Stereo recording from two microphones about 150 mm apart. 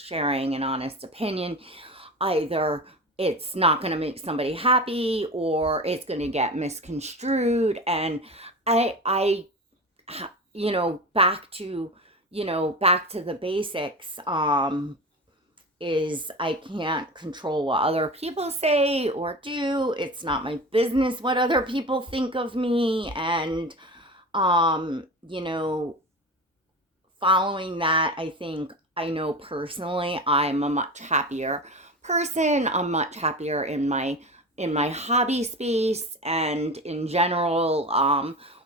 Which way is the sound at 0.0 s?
40° right (ahead or behind).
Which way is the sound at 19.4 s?
30° right (ahead or behind).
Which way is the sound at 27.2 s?
35° right (ahead or behind).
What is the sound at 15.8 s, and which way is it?
Speech, 35° right (ahead or behind).